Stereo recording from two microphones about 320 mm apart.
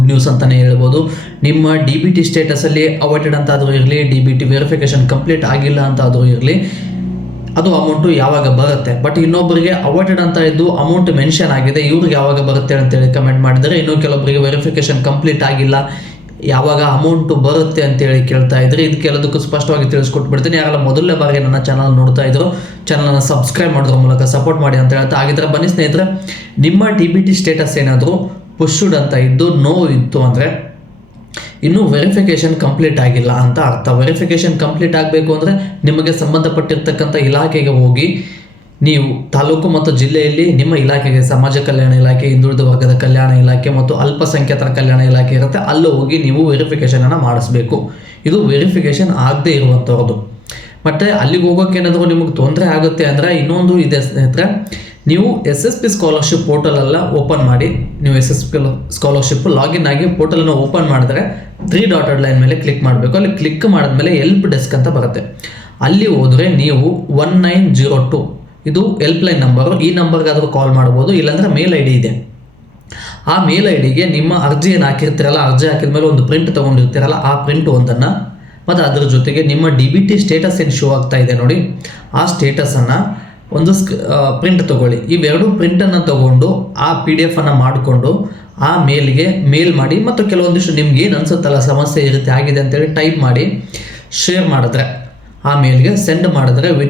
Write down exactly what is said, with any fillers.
News ಅಂತಾನೆ ಹೇಳ್ಬೋದು. ನಿಮ್ಮ ಡಿ ಬಿ ಟಿ ಸ್ಟೇಟಸಲ್ಲಿ ಅವೈಟೆಡ್ ಅಂತಾದರೂ ಇರಲಿ, D B T verification complete ಆಗಿಲ್ಲ ಅಂತಾದರೂ ಇರಲಿ, ಅದು ಅಮೌಂಟು ಯಾವಾಗ ಬರುತ್ತೆ. ಬಟ್ ಇನ್ನೊಬ್ಬರಿಗೆ ಅವೈಟೆಡ್ ಅಂತ ಇದ್ದು ಅಮೌಂಟ್ ಮೆನ್ಷನ್ ಆಗಿದೆ, ಇವ್ರಿಗೆ ಯಾವಾಗ ಬರುತ್ತೆ ಅಂತೇಳಿ ಕಮೆಂಟ್ ಮಾಡಿದರೆ, ಇನ್ನೂ ಕೆಲವೊಬ್ಬರಿಗೆ ವೆರಿಫಿಕೇಶನ್ ಕಂಪ್ಲೀಟ್ ಆಗಿಲ್ಲ, ಯಾವಾಗ ಅಮೌಂಟು ಬರುತ್ತೆ ಅಂತೇಳಿ ಕೇಳ್ತಾ ಇದ್ರಿ. ಇದಕ್ಕೆ ಎಲ್ಲದಕ್ಕೂ ಸ್ಪಷ್ಟವಾಗಿ ತಿಳಿಸ್ಕೊಟ್ಬಿಡ್ತೀನಿ. ಯಾರೆಲ್ಲ ಮೊದಲನೇ ಬಾರಿಗೆ ನನ್ನ ಚಾನಲ್ ನೋಡ್ತಾ ಇದ್ರು, ಚಾನಲ್ನ ಸಬ್ಸ್ಕ್ರೈಬ್ ಮಾಡೋದ್ರ ಮೂಲಕ ಸಪೋರ್ಟ್ ಮಾಡಿ ಅಂತ ಹೇಳ್ತಾ, ಹಾಗಿದ್ರೆ ಬನ್ನಿ ಸ್ನೇಹಿತರೆ, ನಿಮ್ಮ ಡಿ ಬಿ ಟಿ ಸ್ಟೇಟಸ್ ಏನಾದರೂ ಪುಷ್ಡ್ ಅಂತ ಇದ್ದು ನೋ ಇತ್ತು ಅಂದರೆ ಇನ್ನೂ ವೆರಿಫಿಕೇಶನ್ ಕಂಪ್ಲೀಟ್ ಆಗಿಲ್ಲ ಅಂತ ಅರ್ಥ. ವೆರಿಫಿಕೇಶನ್ ಕಂಪ್ಲೀಟ್ ಆಗಬೇಕು ಅಂದರೆ ನಿಮಗೆ ಸಂಬಂಧಪಟ್ಟಿರ್ತಕ್ಕಂಥ ಇಲಾಖೆಗೆ ಹೋಗಿ ನೀವು ತಾಲೂಕು ಮತ್ತು ಜಿಲ್ಲೆಯಲ್ಲಿ ನಿಮ್ಮ ಇಲಾಖೆಗೆ ಸಮಾಜ ಕಲ್ಯಾಣ ಇಲಾಖೆ, ಹಿಂದುಳಿದ ವರ್ಗದ ಕಲ್ಯಾಣ ಇಲಾಖೆ ಮತ್ತು ಅಲ್ಪಸಂಖ್ಯಾತರ ಕಲ್ಯಾಣ ಇಲಾಖೆ ಇರುತ್ತೆ, ಅಲ್ಲಿ ಹೋಗಿ ನೀವು ವೆರಿಫಿಕೇಶನನ್ನು ಮಾಡಿಸ್ಬೇಕು. ಇದು ವೆರಿಫಿಕೇಶನ್ ಆಗದೆ ಇರುವಂಥವ್ರದ್ದು. ಮತ್ತು ಅಲ್ಲಿಗೆ ಹೋಗೋಕೆ ಏನಾದರೂ ನಿಮಗೆ ತೊಂದರೆ ಆಗುತ್ತೆ ಅಂದರೆ ಇನ್ನೊಂದು ಇದೆ ಸ್ನೇಹಿತರೆ, ನೀವು S S P scholarship ಪೋರ್ಟಲೆಲ್ಲ open ಮಾಡಿ, ನೀವು S S P scholarship login ಆಗಿ ಪೋರ್ಟಲನ್ನು ಓಪನ್ ಮಾಡಿದ್ರೆ ತ್ರೀ ಡಾಟೆಡ್ ಲೈನ್ ಮೇಲೆ ಕ್ಲಿಕ್ ಮಾಡಬೇಕು. ಅಲ್ಲಿ ಕ್ಲಿಕ್ ಮಾಡಿದ್ಮೇಲೆ ಎಲ್ಪ್ ಡೆಸ್ಕ್ ಅಂತ ಬರುತ್ತೆ. ಅಲ್ಲಿ ಹೋದರೆ ನೀವು ಒನ್ ನೈನ್ ಜೀರೋ ಟು ಇದು ಹೆಲ್ಪ್ ಲೈನ್ ನಂಬರು, ಈ ನಂಬರ್ಗಾದರೂ ಕಾಲ್ ಮಾಡ್ಬೋದು, ಇಲ್ಲಾಂದರೆ ಮೇಲ್ ಐ ಡಿ ಇದೆ. ಆ ಮೇಲ್ ಐ ಡಿಗೆ ನಿಮ್ಮ ಅರ್ಜಿ ಏನು ಹಾಕಿರ್ತೀರಲ್ಲ, ಅರ್ಜಿ ಹಾಕಿದ ಮೇಲೆ ಒಂದು ಪ್ರಿಂಟ್ ತೊಗೊಂಡಿರ್ತೀರಲ್ಲ, ಆ ಪ್ರಿಂಟ್ ಒಂದನ್ನು ಮತ್ತು ಅದರ ಜೊತೆಗೆ ನಿಮ್ಮ ಡಿ ಬಿ ಟಿ ಸ್ಟೇಟಸ್ ಏನು ಶೋ ಆಗ್ತಾ ಇದೆ ನೋಡಿ, ಆ ಸ್ಟೇಟಸನ್ನು ಒಂದು ಸ್ಕ್ ಪ್ರಿಂಟ್ ತೊಗೊಳ್ಳಿ. ಇವೆರಡು ಪ್ರಿಂಟನ್ನು ತೊಗೊಂಡು ಆ ಪಿ ಡಿ ಎಫನ್ನು ಮಾಡಿಕೊಂಡು ಆ ಮೇಲ್ಗೆ ಮೇಲ್ ಮಾಡಿ, ಮತ್ತು ಕೆಲವೊಂದಿಷ್ಟು ನಿಮ್ಗೆ ಏನು ಅನಿಸುತ್ತಲ್ಲ ಸಮಸ್ಯೆ ಇರುತ್ತೆ ಆಗಿದೆ ಅಂತೇಳಿ ಟೈಪ್ ಮಾಡಿ ಶೇರ್ ಮಾಡಿದ್ರೆ, ಆ ಮೇಲ್ಗೆ ಸೆಂಡ್ ಮಾಡಿದ್ರೆ ವಿತ್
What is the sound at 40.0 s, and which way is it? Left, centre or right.
A man's voice, centre.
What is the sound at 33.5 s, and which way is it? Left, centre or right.
Speech, right.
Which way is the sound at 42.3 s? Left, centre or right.
Centre.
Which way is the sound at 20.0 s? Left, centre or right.
Centre.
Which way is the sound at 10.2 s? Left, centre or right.
Centre.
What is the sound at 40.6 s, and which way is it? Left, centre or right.
Speech, right.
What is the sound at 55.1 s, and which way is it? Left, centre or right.
A man's voice, centre.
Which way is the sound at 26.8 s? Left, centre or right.
Right.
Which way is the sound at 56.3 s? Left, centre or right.
Right.